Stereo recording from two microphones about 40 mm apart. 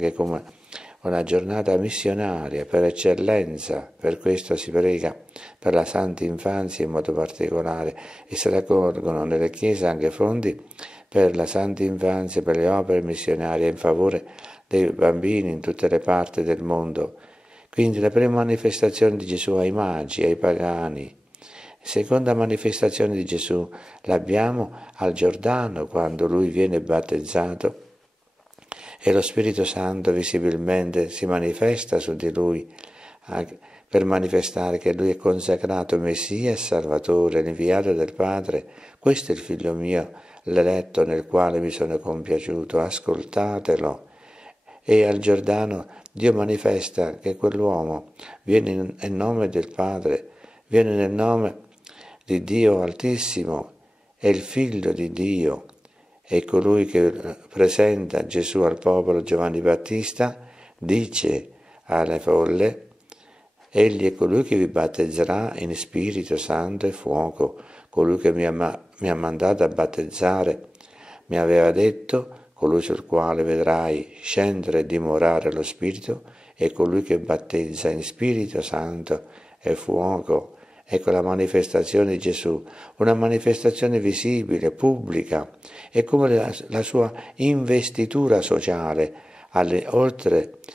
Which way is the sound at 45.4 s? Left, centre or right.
Right.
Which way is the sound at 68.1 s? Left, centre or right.
Right.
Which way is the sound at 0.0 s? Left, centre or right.
Right.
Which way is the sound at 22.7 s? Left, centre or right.
Right.